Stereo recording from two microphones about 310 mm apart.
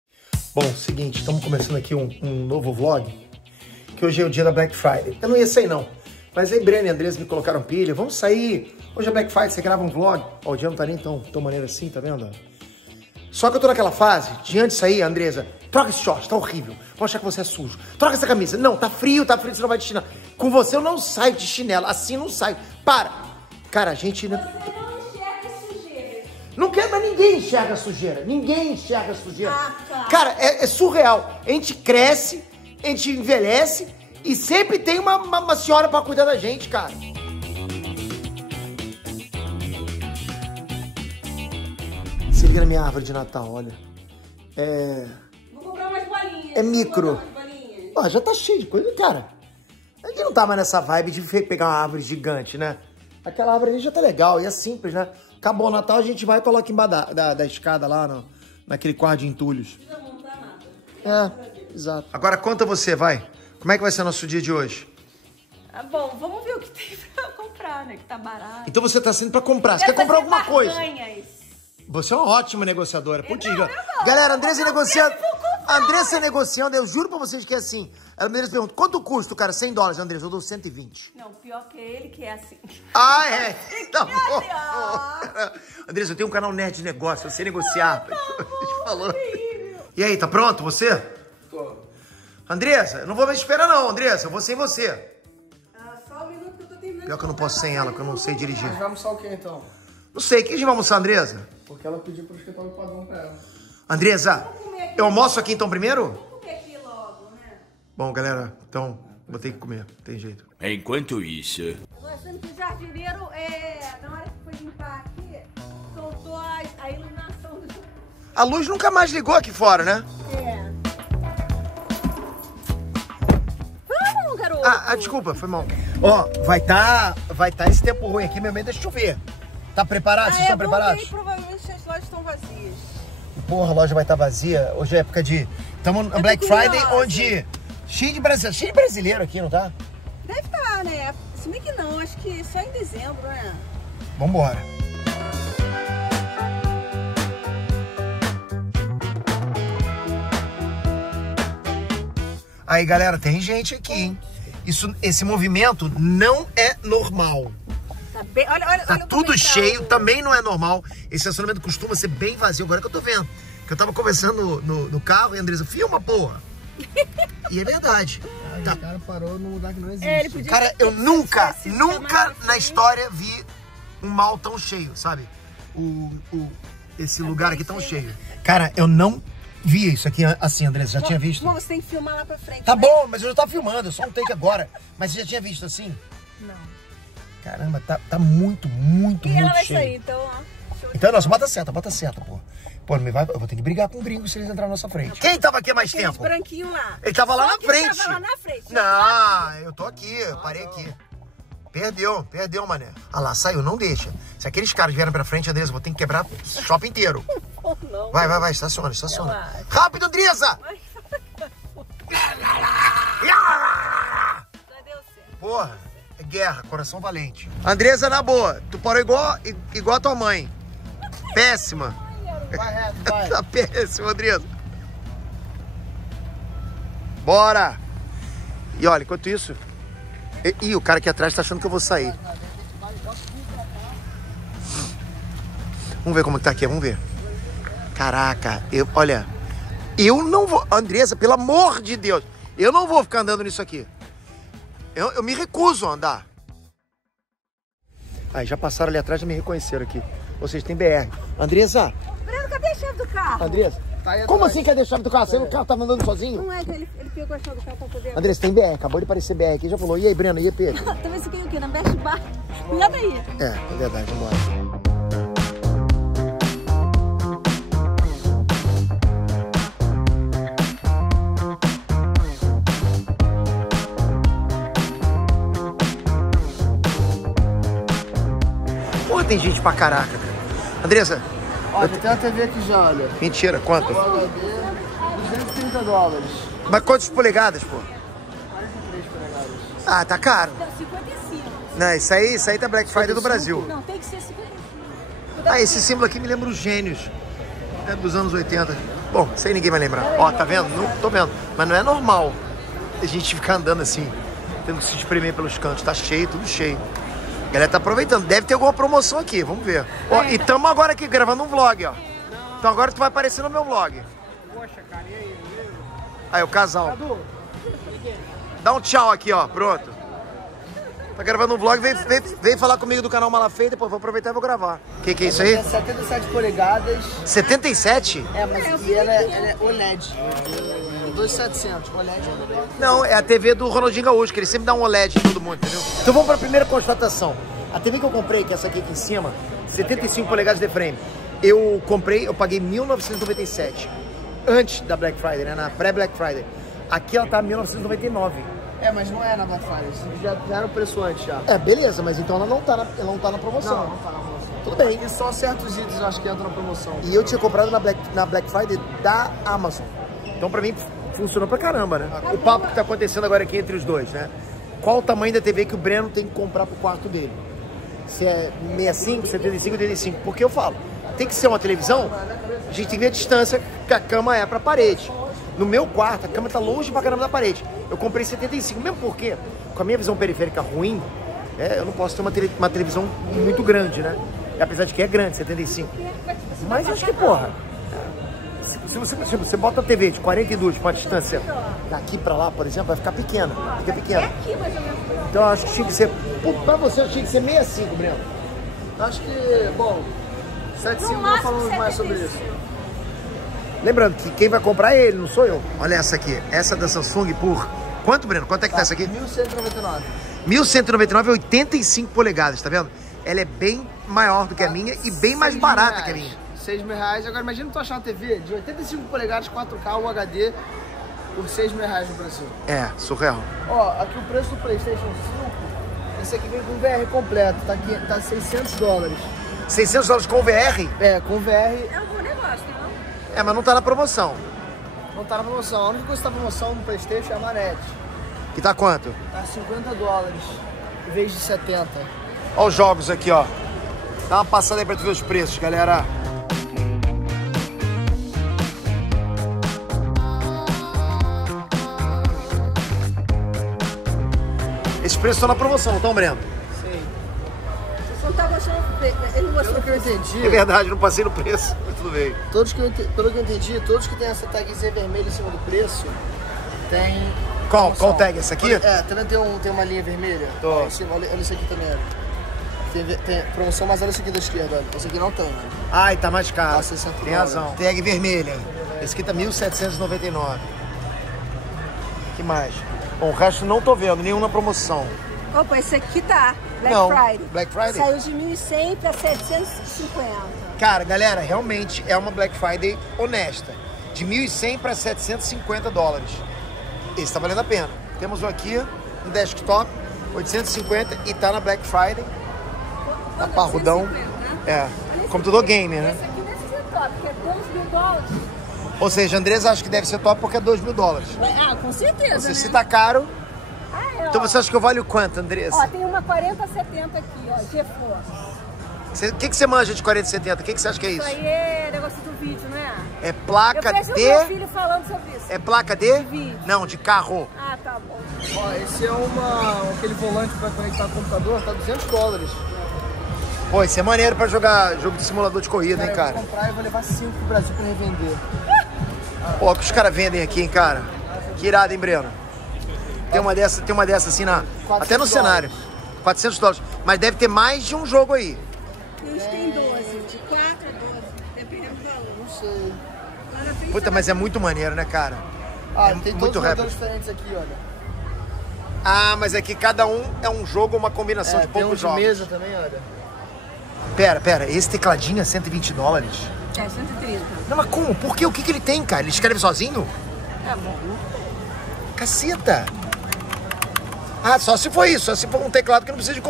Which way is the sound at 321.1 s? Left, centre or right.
Centre.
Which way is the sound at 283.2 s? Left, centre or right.
Centre.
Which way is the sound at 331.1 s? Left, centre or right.
Centre.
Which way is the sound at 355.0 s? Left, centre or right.
Centre.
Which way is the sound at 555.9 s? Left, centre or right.
Right.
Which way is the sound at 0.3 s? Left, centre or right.
Centre.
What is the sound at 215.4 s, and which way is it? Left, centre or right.
A man's voice, centre.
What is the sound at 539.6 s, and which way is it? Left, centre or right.
A man's voice, centre.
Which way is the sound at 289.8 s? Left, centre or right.
Centre.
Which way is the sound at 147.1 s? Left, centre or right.
Centre.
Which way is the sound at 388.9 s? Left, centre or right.
Centre.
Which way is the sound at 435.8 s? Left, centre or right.
Centre.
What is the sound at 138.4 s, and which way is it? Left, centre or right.
Speech, centre.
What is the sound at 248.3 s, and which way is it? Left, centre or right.
Speech, centre.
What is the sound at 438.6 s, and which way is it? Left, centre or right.
Speech, centre.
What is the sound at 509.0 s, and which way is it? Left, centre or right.
Speech, centre.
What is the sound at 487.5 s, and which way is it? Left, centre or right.
Speech, centre.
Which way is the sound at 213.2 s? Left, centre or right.
Centre.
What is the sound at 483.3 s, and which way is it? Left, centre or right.
Speech, centre.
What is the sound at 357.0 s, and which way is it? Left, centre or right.
Speech, centre.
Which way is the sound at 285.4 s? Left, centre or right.
Centre.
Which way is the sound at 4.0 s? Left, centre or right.
Centre.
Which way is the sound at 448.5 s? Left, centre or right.
Centre.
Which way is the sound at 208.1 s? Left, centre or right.
Centre.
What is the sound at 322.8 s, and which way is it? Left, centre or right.
A man's voice, centre.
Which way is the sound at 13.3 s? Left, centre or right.
Centre.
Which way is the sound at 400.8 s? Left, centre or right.
Centre.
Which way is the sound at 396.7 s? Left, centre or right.
Centre.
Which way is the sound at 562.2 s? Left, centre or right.
Right.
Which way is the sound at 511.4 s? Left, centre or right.
Left.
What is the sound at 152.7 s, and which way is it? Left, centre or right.
Speech, centre.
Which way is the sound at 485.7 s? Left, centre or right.
Right.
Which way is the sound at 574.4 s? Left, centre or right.
Centre.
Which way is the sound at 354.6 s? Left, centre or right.
Centre.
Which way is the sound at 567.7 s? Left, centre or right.
Centre.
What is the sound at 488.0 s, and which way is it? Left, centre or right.
Speech, centre.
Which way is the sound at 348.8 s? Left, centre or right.
Right.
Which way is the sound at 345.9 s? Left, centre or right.
Centre.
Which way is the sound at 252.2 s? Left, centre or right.
Centre.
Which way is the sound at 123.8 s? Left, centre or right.
Centre.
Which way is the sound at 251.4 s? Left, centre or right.
Centre.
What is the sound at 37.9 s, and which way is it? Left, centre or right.
Music, centre.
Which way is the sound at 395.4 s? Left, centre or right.
Centre.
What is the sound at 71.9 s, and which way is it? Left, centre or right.
Speech, centre.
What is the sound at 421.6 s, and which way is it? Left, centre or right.
Speech, centre.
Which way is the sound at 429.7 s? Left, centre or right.
Centre.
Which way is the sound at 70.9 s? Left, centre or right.
Centre.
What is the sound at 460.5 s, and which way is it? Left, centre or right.
Speech, centre.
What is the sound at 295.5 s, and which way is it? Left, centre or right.
A man's voice, centre.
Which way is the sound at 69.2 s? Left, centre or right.
Centre.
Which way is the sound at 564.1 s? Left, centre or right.
Centre.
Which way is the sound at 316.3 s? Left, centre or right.
Centre.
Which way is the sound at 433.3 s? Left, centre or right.
Centre.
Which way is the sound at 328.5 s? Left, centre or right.
Left.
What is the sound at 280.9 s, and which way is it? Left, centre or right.
A man's voice, centre.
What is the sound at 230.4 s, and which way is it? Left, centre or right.
A man's voice, centre.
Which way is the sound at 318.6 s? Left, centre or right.
Centre.